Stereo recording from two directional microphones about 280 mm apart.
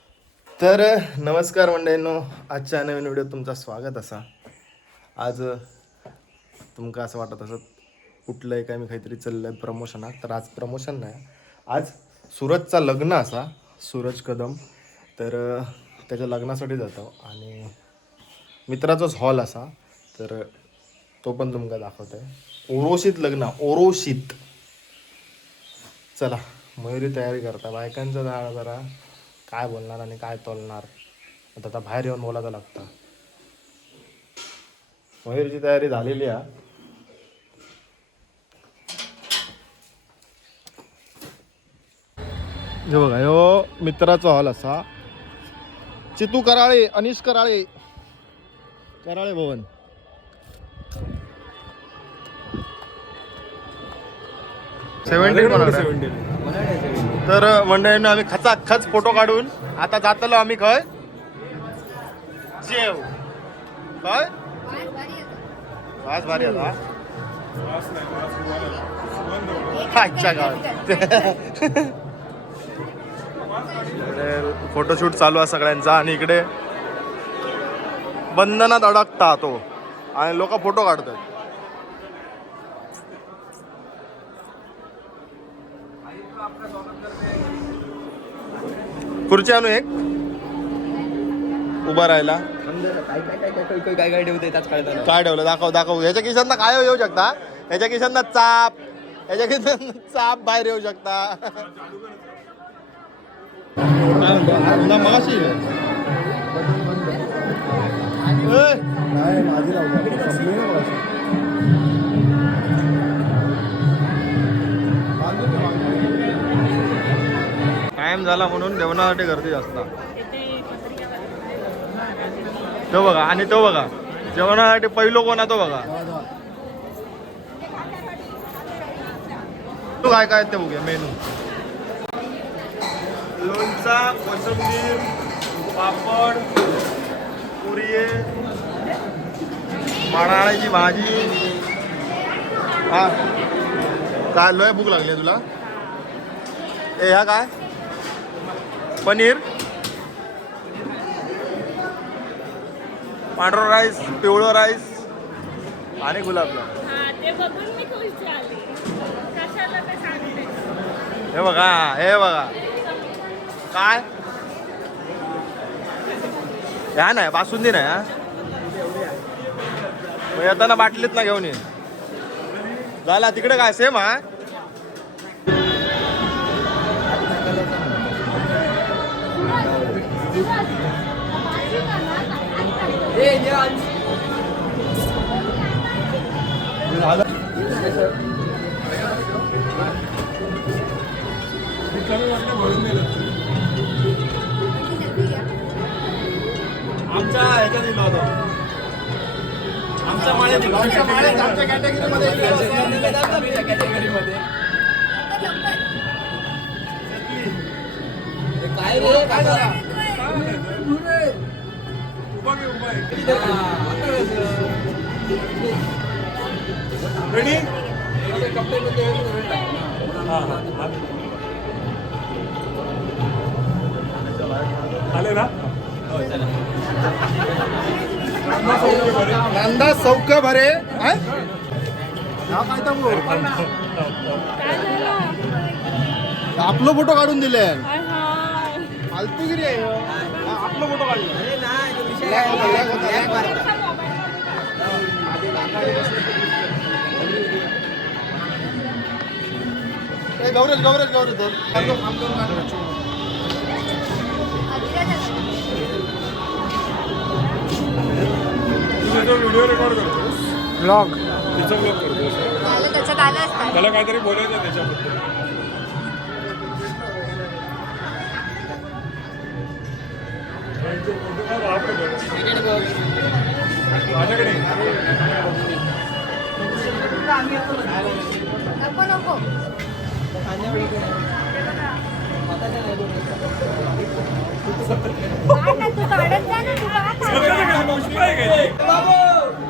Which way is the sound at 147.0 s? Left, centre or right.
Centre.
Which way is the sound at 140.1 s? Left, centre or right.
Centre.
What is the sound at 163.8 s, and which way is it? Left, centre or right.
Speech, centre.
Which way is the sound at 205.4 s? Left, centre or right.
Centre.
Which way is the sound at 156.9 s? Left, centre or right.
Left.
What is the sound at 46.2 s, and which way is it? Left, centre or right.
A man's voice, centre.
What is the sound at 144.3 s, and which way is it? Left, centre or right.
A man's voice, centre.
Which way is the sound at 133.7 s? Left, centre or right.
Centre.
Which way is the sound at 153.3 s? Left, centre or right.
Centre.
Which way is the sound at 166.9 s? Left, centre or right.
Centre.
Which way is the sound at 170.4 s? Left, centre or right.
Centre.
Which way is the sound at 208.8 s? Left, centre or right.
Centre.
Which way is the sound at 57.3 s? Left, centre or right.
Centre.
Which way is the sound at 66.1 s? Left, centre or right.
Centre.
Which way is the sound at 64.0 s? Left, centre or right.
Centre.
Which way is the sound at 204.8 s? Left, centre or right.
Centre.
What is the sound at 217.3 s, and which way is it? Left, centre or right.
Speech, centre.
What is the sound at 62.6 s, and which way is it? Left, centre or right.
Speech, centre.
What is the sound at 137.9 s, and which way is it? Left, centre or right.
Speech, centre.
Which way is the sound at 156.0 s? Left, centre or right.
Centre.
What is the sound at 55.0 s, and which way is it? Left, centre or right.
A man's voice, centre.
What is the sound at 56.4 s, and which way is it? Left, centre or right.
Music, centre.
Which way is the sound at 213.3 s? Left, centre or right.
Centre.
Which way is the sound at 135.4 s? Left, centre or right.
Centre.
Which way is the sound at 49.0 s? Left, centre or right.
Right.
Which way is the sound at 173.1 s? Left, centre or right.
Centre.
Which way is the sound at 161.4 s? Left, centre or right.
Centre.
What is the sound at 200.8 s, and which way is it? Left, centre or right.
Speech, centre.